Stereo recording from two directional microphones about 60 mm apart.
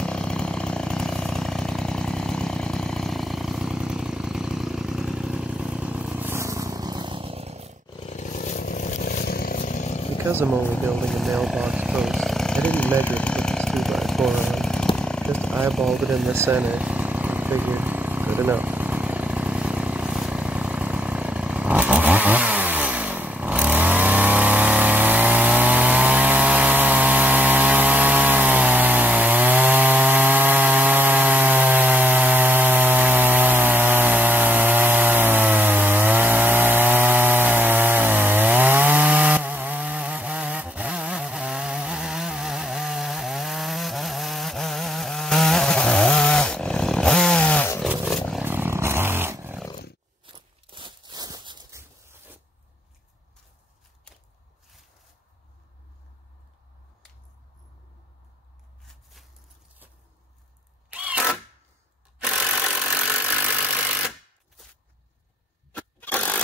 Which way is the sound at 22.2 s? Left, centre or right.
Right.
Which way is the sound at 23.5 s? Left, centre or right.
Right.